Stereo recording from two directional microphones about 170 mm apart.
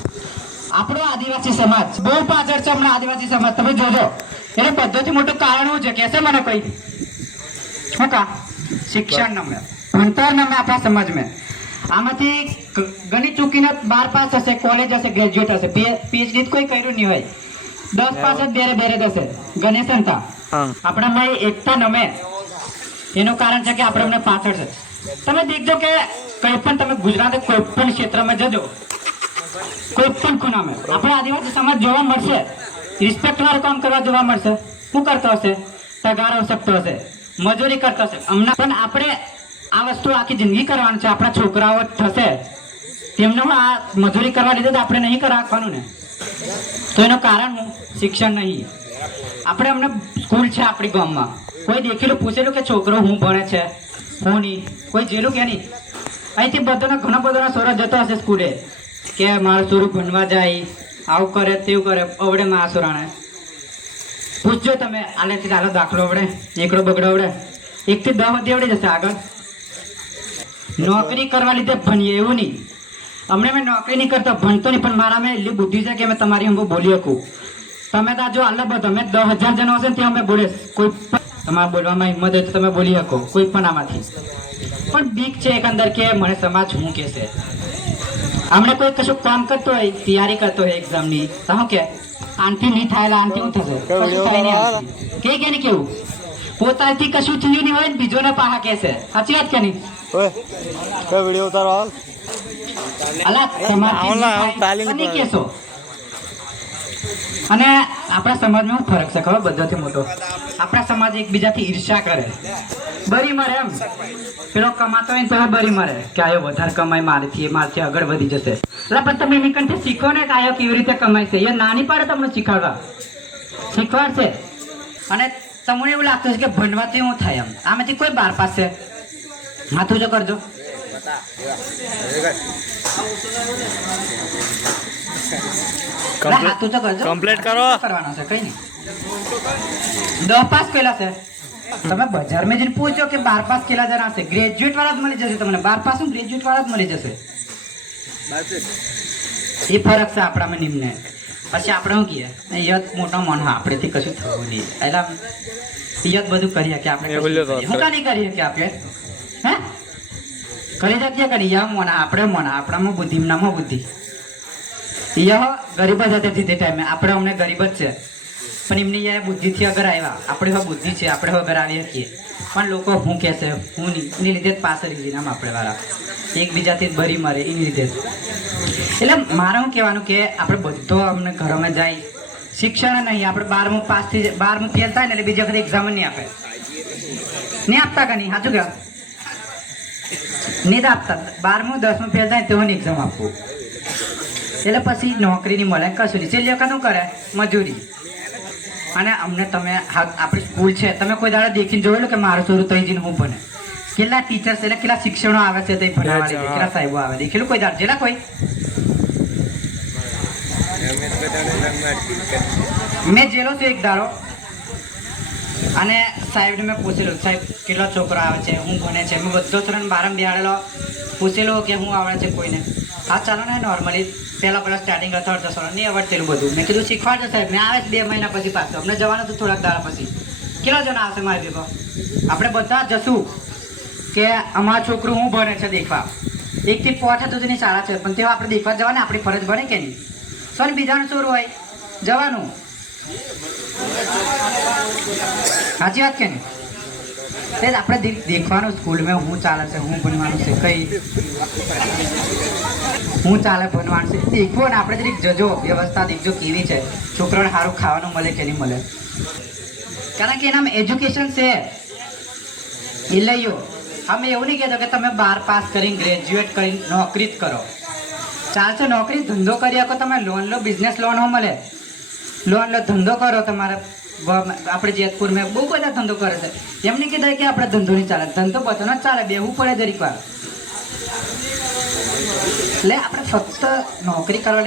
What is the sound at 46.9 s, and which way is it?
Speech, 35° right (ahead or behind).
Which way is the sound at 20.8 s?
35° right (ahead or behind).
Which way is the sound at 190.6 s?
20° right (ahead or behind).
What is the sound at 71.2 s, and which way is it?
Speech, 35° right (ahead or behind).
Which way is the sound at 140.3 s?
20° right (ahead or behind).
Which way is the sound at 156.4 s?
25° right (ahead or behind).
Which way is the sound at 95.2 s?
40° right (ahead or behind).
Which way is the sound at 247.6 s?
15° right (ahead or behind).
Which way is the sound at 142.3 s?
20° right (ahead or behind).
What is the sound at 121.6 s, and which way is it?
Speech, 35° right (ahead or behind).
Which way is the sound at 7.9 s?
25° right (ahead or behind).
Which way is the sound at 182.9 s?
20° right (ahead or behind).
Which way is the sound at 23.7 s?
40° right (ahead or behind).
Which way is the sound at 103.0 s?
40° right (ahead or behind).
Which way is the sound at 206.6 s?
20° right (ahead or behind).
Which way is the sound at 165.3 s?
20° right (ahead or behind).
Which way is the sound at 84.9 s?
40° right (ahead or behind).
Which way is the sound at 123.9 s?
35° right (ahead or behind).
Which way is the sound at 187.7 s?
15° right (ahead or behind).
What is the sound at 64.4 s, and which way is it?
A man's voice, 35° right (ahead or behind).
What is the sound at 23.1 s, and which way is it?
A man's voice, 40° right (ahead or behind).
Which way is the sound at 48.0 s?
40° right (ahead or behind).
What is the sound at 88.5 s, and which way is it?
Speech, 35° right (ahead or behind).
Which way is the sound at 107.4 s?
40° right (ahead or behind).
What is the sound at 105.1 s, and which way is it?
Speech, 30° right (ahead or behind).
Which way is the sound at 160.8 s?
20° right (ahead or behind).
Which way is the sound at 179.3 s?
20° right (ahead or behind).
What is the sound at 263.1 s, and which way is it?
A woman's voice, 20° right (ahead or behind).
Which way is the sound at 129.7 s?
20° right (ahead or behind).